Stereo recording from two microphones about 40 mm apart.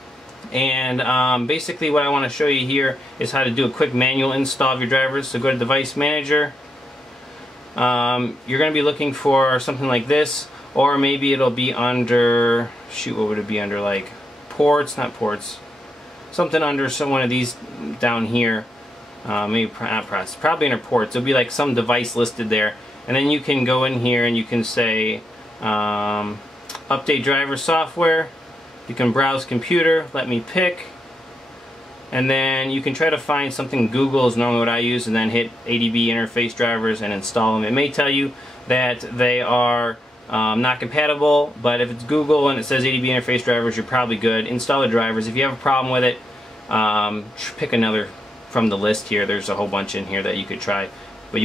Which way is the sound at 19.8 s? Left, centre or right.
Left.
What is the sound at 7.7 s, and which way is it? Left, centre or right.
Speech, left.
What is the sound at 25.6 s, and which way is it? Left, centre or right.
Speech, left.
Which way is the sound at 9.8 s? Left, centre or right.
Left.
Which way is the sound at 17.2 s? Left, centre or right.
Centre.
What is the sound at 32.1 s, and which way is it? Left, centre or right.
Speech, centre.